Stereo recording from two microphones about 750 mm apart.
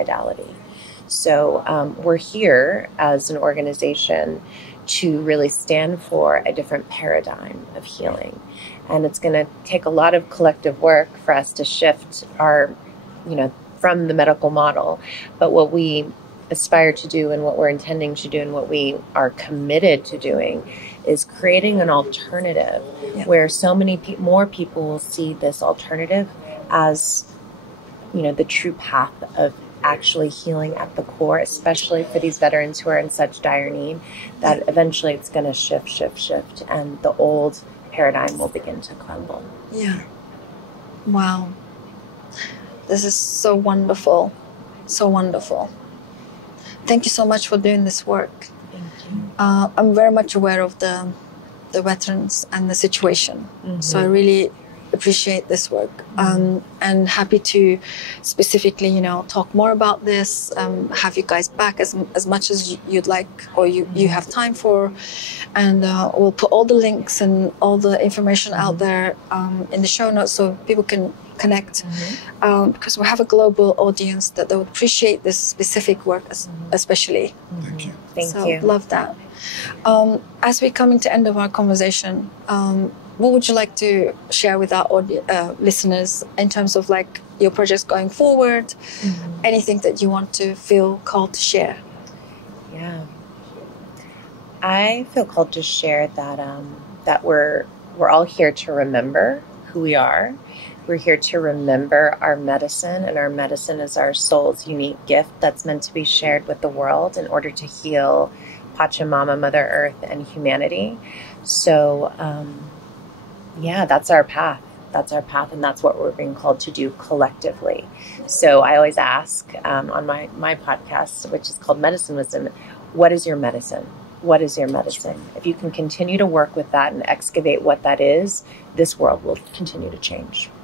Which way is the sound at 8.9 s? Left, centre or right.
Centre.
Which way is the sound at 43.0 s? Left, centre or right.
Left.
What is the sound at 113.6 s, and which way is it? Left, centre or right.
A woman's voice, centre.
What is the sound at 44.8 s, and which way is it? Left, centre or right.
Speech, left.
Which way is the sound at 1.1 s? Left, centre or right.
Centre.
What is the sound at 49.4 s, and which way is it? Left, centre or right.
Speech, left.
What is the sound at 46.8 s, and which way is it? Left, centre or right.
Speech, left.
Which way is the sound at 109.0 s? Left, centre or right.
Centre.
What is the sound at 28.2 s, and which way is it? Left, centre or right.
Speech, centre.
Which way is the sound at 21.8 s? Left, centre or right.
Centre.